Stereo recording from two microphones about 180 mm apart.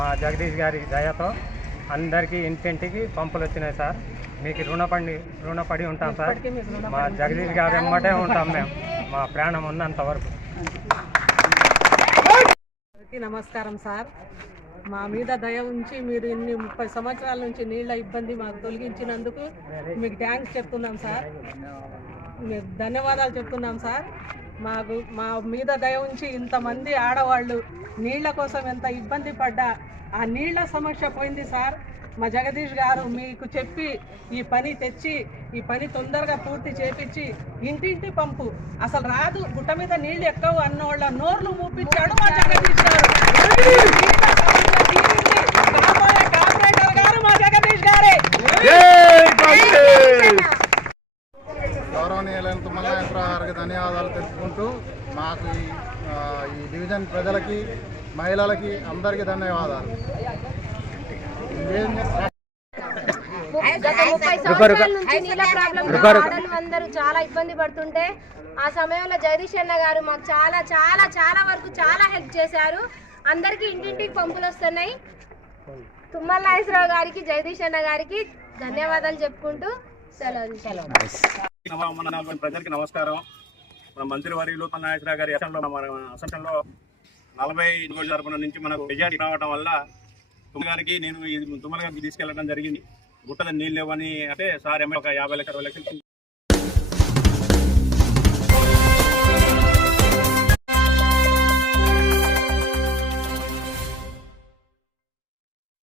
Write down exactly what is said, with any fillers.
జగదీష్ గారి దయతో అందరికీ ఇంటింటికి పంపులు వచ్చినాయి సార్. మీకు రుణపడి రుణపడి ఉంటాం సార్. మా జగదీష్ గారు ఎమ్మటే ఉంటాం మేము మా ప్రాణం ఉన్నంత వరకు. నమస్కారం సార్. మా మీద దయ ఉంచి మీరు ఇన్ని ముప్పై సంవత్సరాల నుంచి నీళ్ళ ఇబ్బంది మాకు తొలగించినందుకు మీకు థ్యాంక్స్ చెప్తున్నాం సార్. మీకు ధన్యవాదాలు చెప్తున్నాం సార్. మాకు మా మీద దయ ఉంచి ఇంతమంది ఆడవాళ్ళు నీళ్ల కోసం ఎంత ఇబ్బంది పడ్డా ఆ నీళ్ల సమస్య పోయింది సార్. మా జగదీష్ గారు మీకు చెప్పి ఈ పని తెచ్చి ఈ పని తొందరగా పూర్తి చేపించి ఇంటింటి పంపు అసలు రాదు గుట్ట మీద నీళ్లు ఎక్కువ అన్న వాళ్ళ నోర్లు మూపించాడు మా జగదీష్ గారు. కార్పొరేటర్ గారు మా జగదీష్ గారే. గౌరవనీయులైన తుమ్మలనాగేశ్వరరావు గారికి ధన్యవాదాలు తెలుపుకుంటూ మాకు ఈ డివిజన్ ప్రజలకి మహిళలకి అందరికీ ధన్యవాదాలు. అందరూ చాలా ఇబ్బంది పడుతుంటే ఆ సమయంలో జగదీష్ అన్న గారు మాకు చాలా చాలా చాలా వరకు చాలా హెల్ప్ చేశారు. అందరికి ఇంటింటికి పంపులు వస్తున్నాయి. తుమ్మలనాగేశ్వరరావు గారికి జగదీష్ అన్న గారికి ధన్యవాదాలు చెప్పుకుంటూ సెలవు సెలవు ప్రజలకి నమస్కారం. మన మంత్రివర్యులు తుమ్మలనాగేశ్వరరావు గారి అసెంబ్లీలో మన అసెంబ్లీలో నలభై తరపున నుంచి మనకు మెజారిటీ రావడం వల్ల తుమ్మల గారికి నేను తుమ్మల గారికి తీసుకెళ్లడం జరిగింది. గుట్టల నీళ్ళు లేవని అంటే సార్ ఏమో ఒక యాభై లక్షల అరవై లక్షలు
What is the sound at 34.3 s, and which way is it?
A woman's voice, 45° left (ahead or behind).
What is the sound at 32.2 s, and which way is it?
Speech, 35° right (ahead or behind).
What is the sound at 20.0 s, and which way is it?
Speech, 50° left (ahead or behind).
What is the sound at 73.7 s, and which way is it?
A woman's voice, 65° left (ahead or behind).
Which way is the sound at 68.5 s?
15° left (ahead or behind).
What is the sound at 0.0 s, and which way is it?
A man's voice, 15° left (ahead or behind).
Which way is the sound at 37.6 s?
35° left (ahead or behind).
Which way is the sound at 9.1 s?
5° right (ahead or behind).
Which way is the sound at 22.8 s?
35° left (ahead or behind).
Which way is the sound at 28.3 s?
20° right (ahead or behind).